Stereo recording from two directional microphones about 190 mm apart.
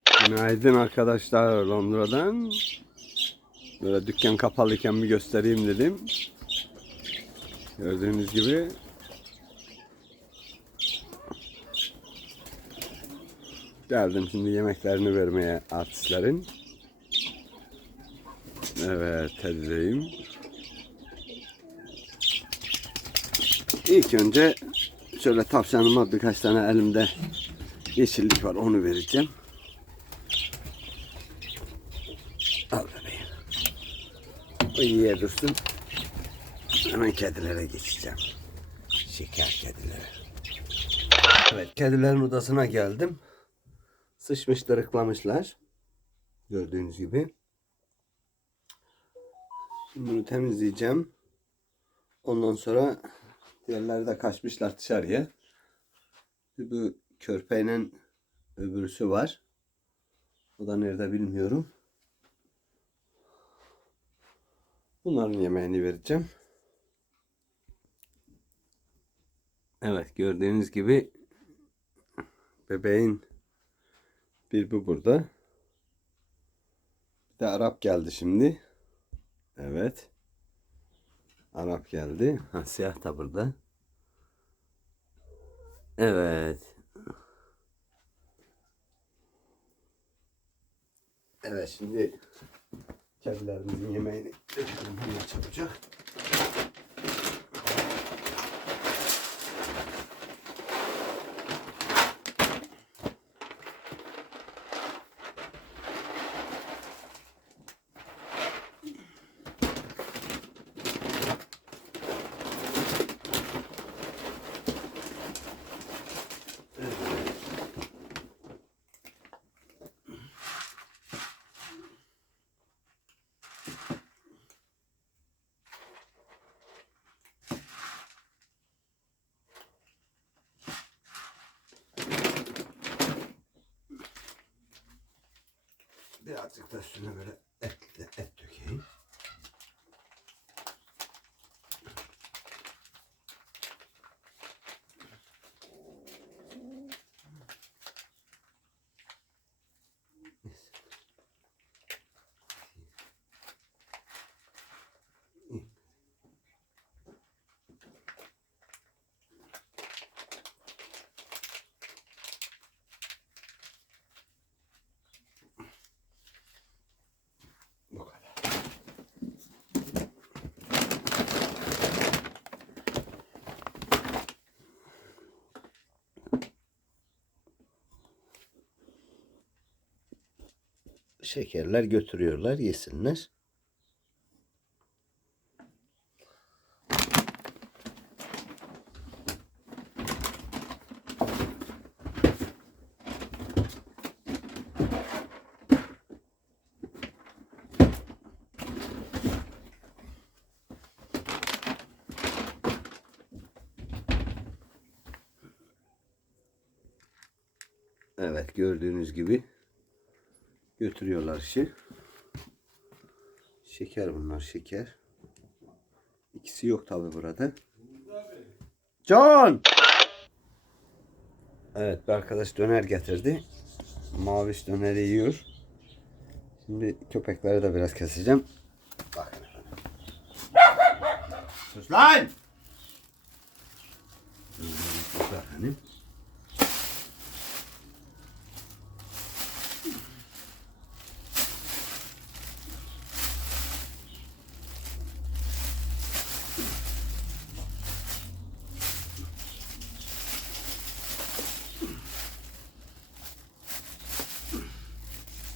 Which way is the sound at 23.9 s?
Centre (ahead or behind).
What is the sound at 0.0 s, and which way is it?
Speech, centre (ahead or behind).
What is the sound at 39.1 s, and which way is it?
Speech, 30° left (ahead or behind).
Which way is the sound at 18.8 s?
5° left (ahead or behind).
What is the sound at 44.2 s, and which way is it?
Speech, 5° right (ahead or behind).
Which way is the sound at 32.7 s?
10° left (ahead or behind).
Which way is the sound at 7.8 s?
5° right (ahead or behind).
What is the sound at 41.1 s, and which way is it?
Speech, centre (ahead or behind).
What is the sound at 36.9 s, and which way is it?
Speech, 5° left (ahead or behind).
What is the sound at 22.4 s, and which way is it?
Squawk, 60° left (ahead or behind).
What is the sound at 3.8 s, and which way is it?
Speech, centre (ahead or behind).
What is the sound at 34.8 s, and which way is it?
Speech, 10° left (ahead or behind).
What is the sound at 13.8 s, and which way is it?
Speech, 10° left (ahead or behind).